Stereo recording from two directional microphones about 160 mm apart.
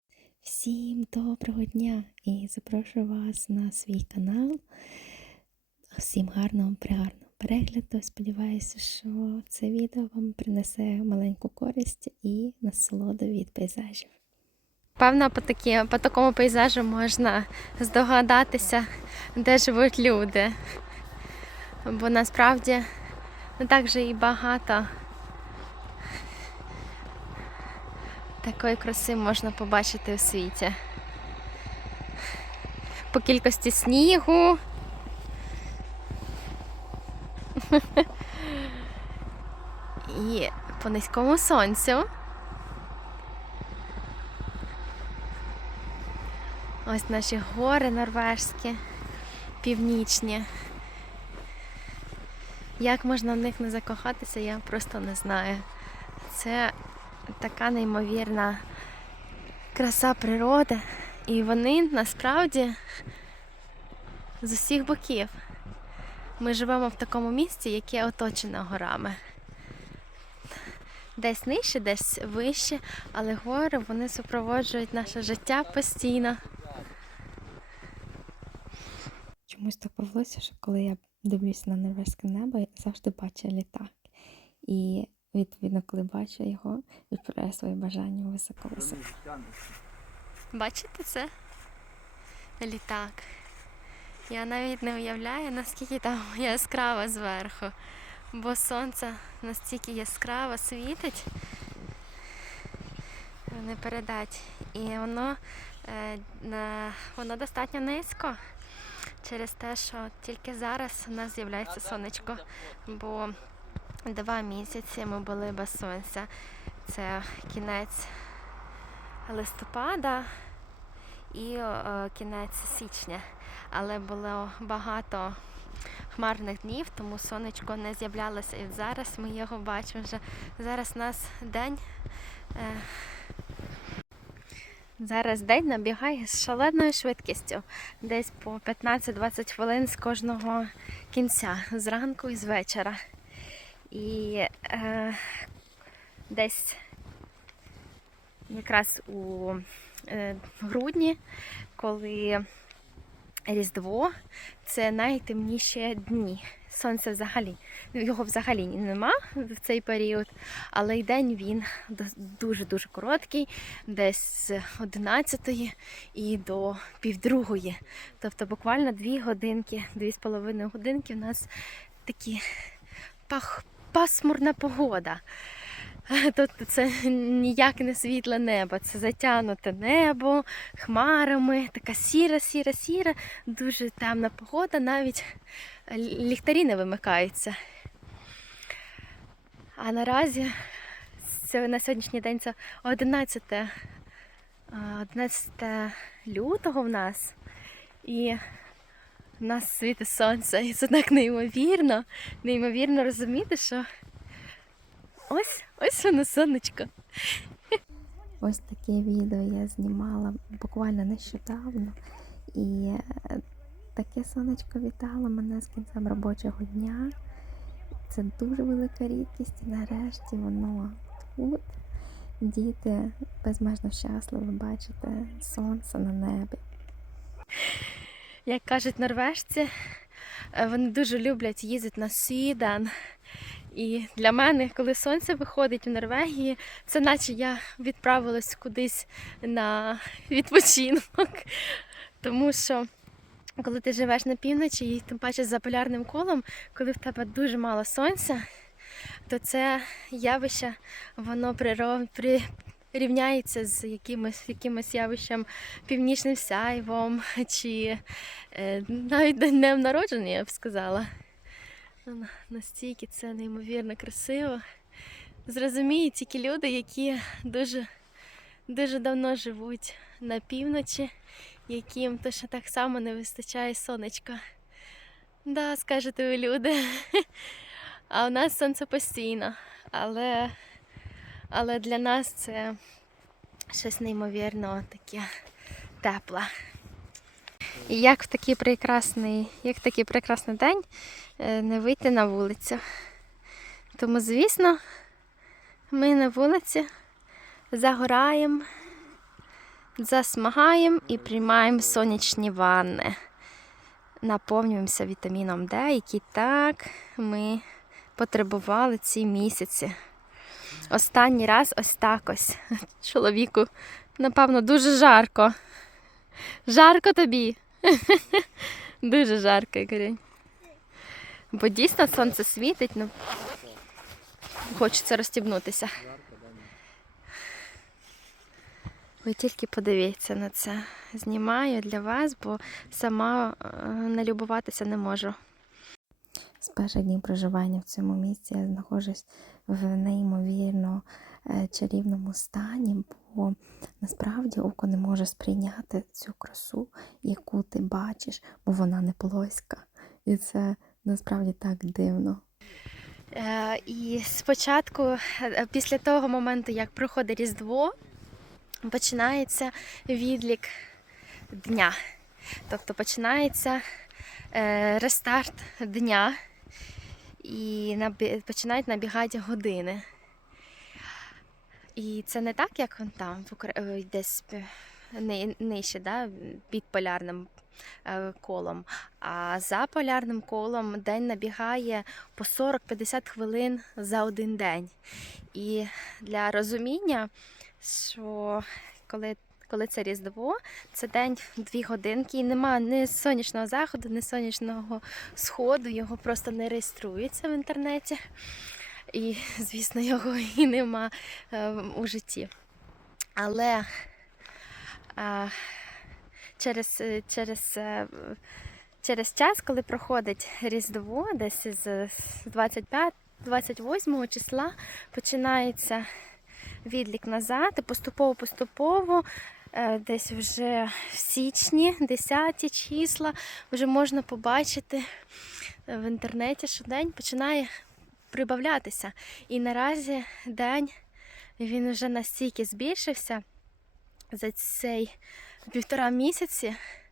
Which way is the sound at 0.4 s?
40° right (ahead or behind).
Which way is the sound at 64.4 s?
5° right (ahead or behind).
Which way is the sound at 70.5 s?
Centre (ahead or behind).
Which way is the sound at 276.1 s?
Centre (ahead or behind).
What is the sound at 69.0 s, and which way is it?
Speech, centre (ahead or behind).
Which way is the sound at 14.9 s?
Centre (ahead or behind).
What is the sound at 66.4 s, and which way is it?
Speech, centre (ahead or behind).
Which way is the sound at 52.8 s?
5° left (ahead or behind).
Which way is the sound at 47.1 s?
Centre (ahead or behind).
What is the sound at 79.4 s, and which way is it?
Speech, 45° right (ahead or behind).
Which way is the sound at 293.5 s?
Centre (ahead or behind).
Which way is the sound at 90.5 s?
Centre (ahead or behind).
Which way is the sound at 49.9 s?
Centre (ahead or behind).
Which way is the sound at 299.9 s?
Centre (ahead or behind).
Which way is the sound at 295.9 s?
5° left (ahead or behind).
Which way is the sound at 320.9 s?
5° left (ahead or behind).